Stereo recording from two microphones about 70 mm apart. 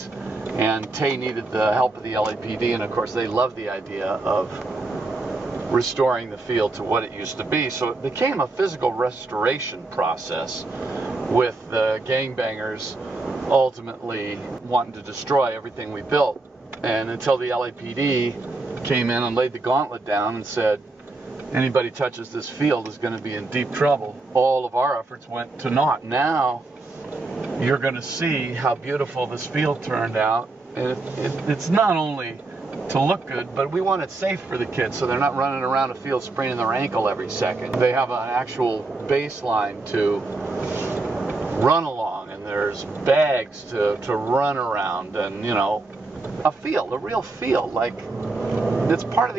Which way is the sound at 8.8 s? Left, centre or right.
Right.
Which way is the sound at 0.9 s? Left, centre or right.
Right.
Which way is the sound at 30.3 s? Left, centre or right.
Right.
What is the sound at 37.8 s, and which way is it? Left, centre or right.
Speech, right.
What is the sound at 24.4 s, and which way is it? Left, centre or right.
Speech, right.